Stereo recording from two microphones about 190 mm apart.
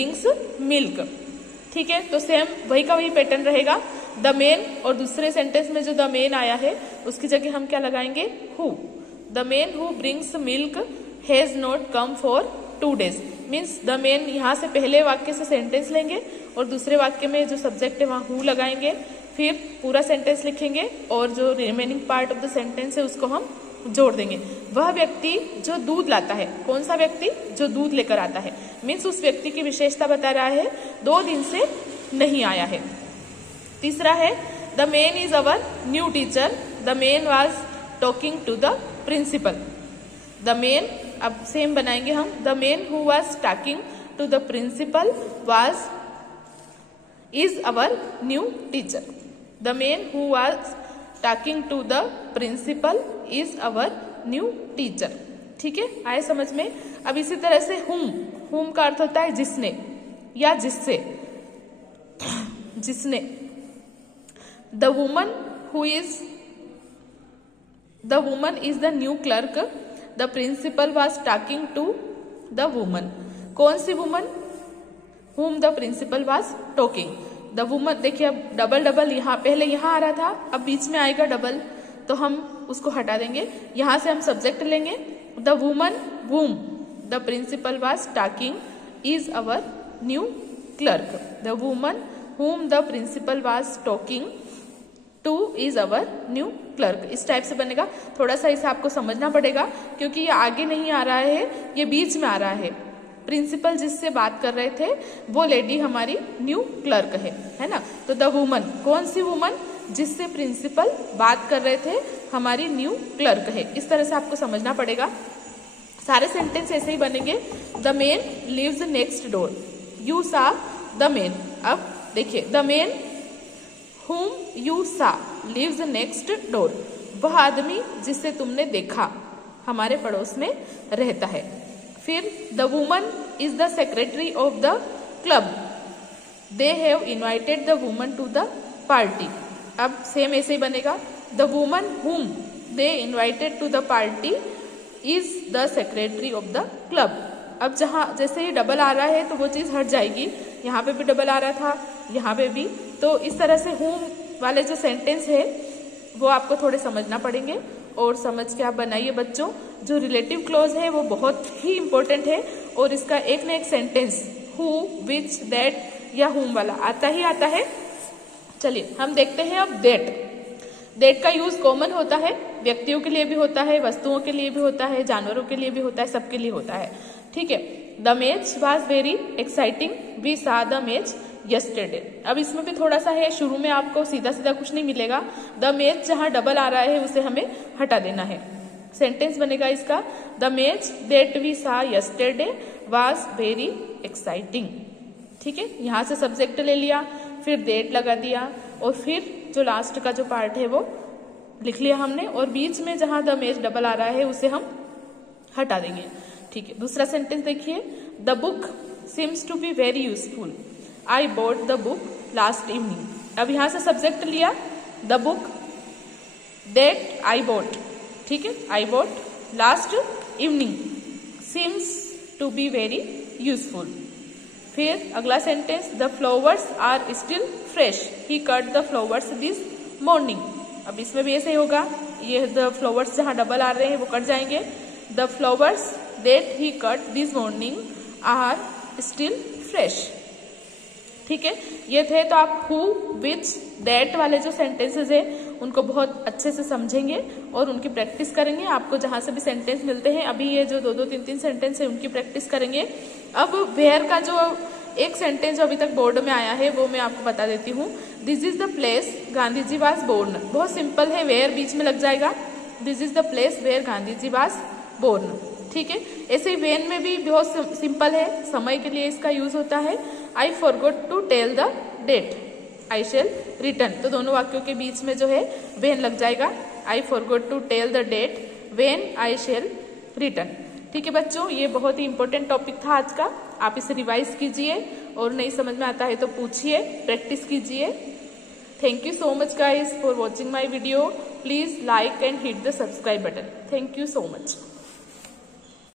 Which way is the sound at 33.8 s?
10° left (ahead or behind).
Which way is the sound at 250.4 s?
10° left (ahead or behind).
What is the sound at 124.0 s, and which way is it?
A woman's voice, 10° left (ahead or behind).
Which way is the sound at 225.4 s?
10° right (ahead or behind).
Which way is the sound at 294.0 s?
10° left (ahead or behind).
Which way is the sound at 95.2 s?
10° left (ahead or behind).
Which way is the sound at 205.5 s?
10° left (ahead or behind).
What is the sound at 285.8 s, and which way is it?
A woman's voice, 10° right (ahead or behind).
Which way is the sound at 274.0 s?
5° left (ahead or behind).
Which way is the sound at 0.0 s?
10° left (ahead or behind).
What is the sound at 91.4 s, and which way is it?
A woman's voice, 10° left (ahead or behind).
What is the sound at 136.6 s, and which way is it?
A woman's voice, 10° left (ahead or behind).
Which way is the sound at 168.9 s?
5° left (ahead or behind).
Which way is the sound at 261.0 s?
10° right (ahead or behind).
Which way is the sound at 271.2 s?
10° right (ahead or behind).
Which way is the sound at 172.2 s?
10° right (ahead or behind).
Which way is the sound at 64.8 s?
10° left (ahead or behind).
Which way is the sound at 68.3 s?
10° left (ahead or behind).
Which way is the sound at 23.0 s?
5° left (ahead or behind).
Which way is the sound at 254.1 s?
10° left (ahead or behind).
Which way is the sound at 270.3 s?
10° left (ahead or behind).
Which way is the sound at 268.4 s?
Centre (ahead or behind).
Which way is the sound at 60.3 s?
10° left (ahead or behind).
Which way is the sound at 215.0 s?
10° right (ahead or behind).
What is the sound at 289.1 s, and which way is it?
A woman's voice, 5° left (ahead or behind).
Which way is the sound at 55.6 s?
10° left (ahead or behind).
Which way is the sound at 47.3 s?
10° left (ahead or behind).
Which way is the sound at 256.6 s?
10° right (ahead or behind).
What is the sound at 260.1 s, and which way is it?
A woman's voice, 10° left (ahead or behind).